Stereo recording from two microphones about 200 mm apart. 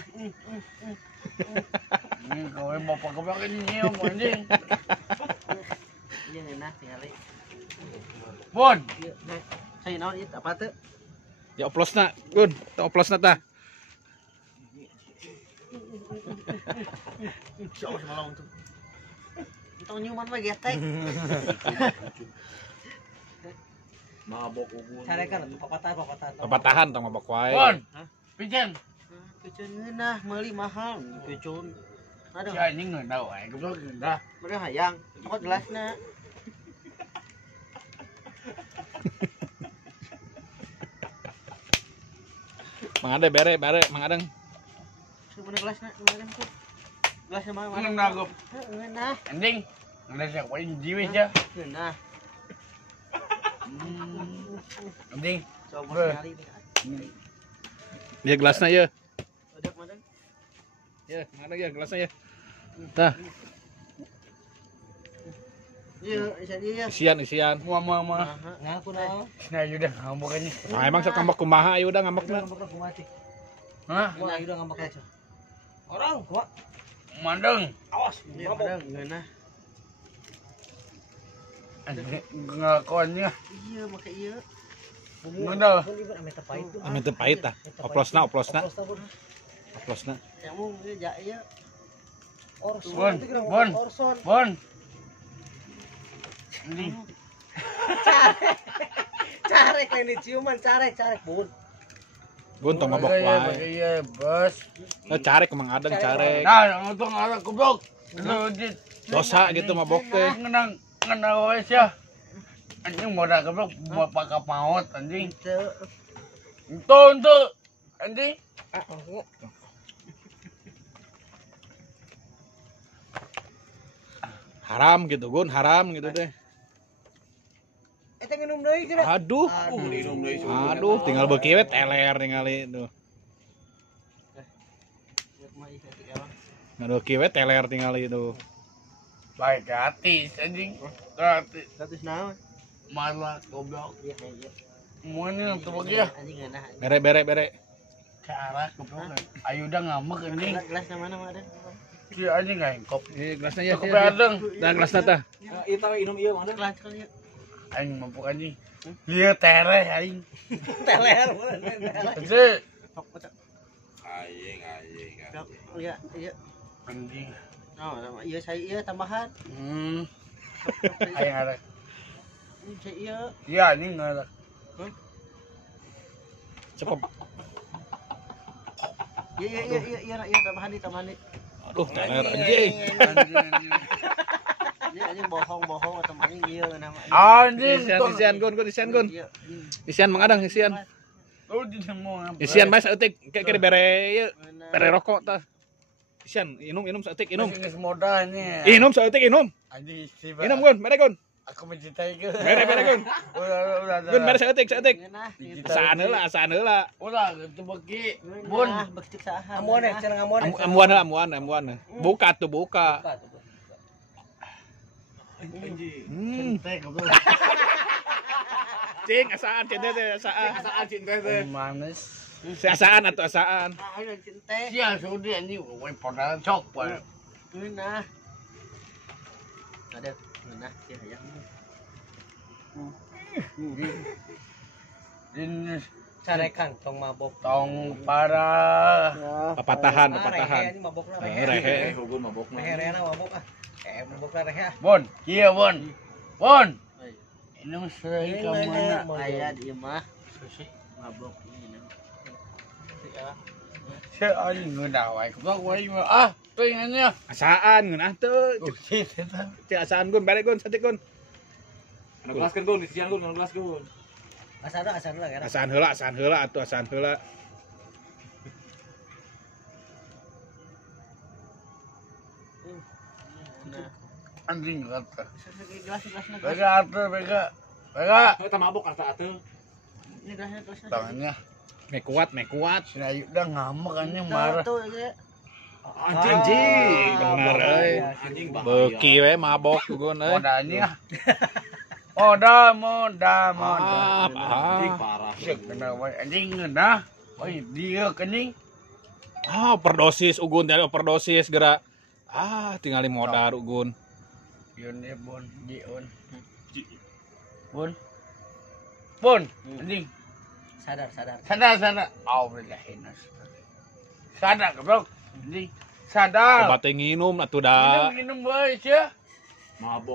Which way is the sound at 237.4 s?
10° right (ahead or behind).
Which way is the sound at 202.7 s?
35° right (ahead or behind).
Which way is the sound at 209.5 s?
55° left (ahead or behind).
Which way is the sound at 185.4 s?
25° right (ahead or behind).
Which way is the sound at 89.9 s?
30° right (ahead or behind).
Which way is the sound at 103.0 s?
15° right (ahead or behind).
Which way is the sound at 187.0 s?
10° right (ahead or behind).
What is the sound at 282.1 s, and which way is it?
Speech, 50° right (ahead or behind).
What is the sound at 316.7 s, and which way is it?
Speech, 30° right (ahead or behind).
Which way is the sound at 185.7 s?
25° right (ahead or behind).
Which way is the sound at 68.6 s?
50° left (ahead or behind).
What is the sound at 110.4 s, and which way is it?
Speech, 10° right (ahead or behind).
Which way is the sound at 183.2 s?
30° right (ahead or behind).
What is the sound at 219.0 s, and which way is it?
A man's voice, 45° right (ahead or behind).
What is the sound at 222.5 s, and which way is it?
A man's voice, 35° right (ahead or behind).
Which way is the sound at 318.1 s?
15° right (ahead or behind).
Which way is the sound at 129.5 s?
55° left (ahead or behind).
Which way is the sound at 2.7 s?
10° right (ahead or behind).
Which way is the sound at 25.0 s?
50° left (ahead or behind).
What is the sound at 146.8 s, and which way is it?
Speech, 30° right (ahead or behind).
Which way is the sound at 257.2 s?
50° right (ahead or behind).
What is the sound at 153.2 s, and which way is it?
Speech, 55° right (ahead or behind).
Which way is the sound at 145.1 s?
15° right (ahead or behind).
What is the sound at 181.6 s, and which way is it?
A man's voice, 35° right (ahead or behind).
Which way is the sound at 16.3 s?
20° right (ahead or behind).